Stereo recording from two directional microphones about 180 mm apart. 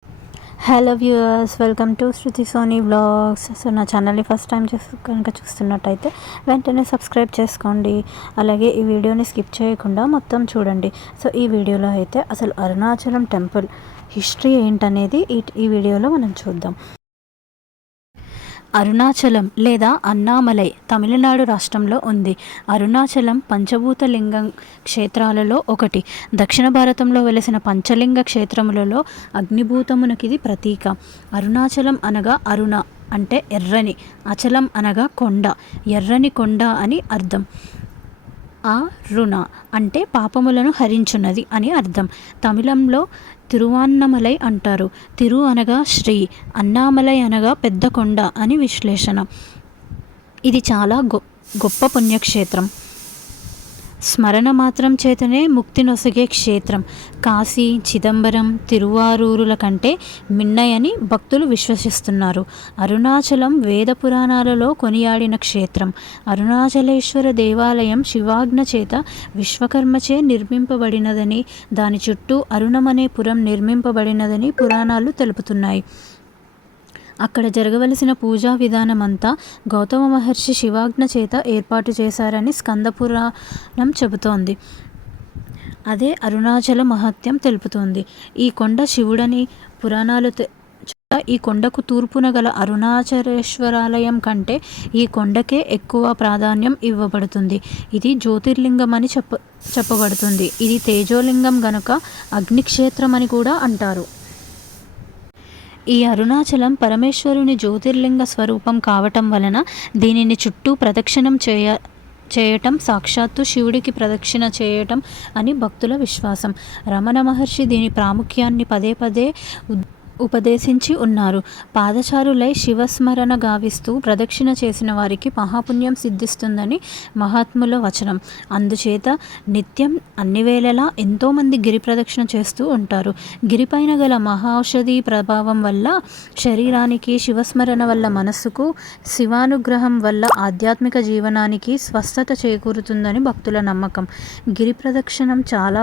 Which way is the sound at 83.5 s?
30° left (ahead or behind).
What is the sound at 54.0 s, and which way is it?
Speech, 35° left (ahead or behind).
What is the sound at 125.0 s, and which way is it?
Speech, 30° left (ahead or behind).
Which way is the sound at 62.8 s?
30° left (ahead or behind).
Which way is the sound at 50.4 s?
35° left (ahead or behind).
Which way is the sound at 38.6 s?
40° left (ahead or behind).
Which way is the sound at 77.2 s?
35° left (ahead or behind).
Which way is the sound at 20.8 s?
40° left (ahead or behind).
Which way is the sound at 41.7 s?
40° left (ahead or behind).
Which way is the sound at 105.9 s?
35° left (ahead or behind).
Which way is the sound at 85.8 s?
40° left (ahead or behind).